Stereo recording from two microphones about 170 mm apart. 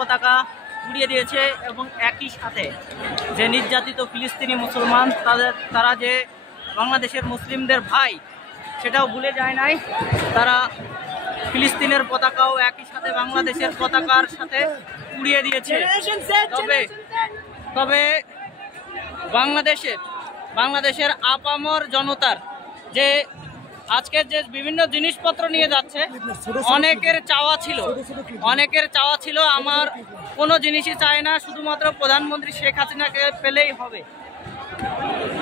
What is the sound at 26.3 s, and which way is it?
Speech, 20° right (ahead or behind).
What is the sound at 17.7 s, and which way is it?
A man's voice, 10° left (ahead or behind).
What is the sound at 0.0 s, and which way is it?
A man's voice, 5° left (ahead or behind).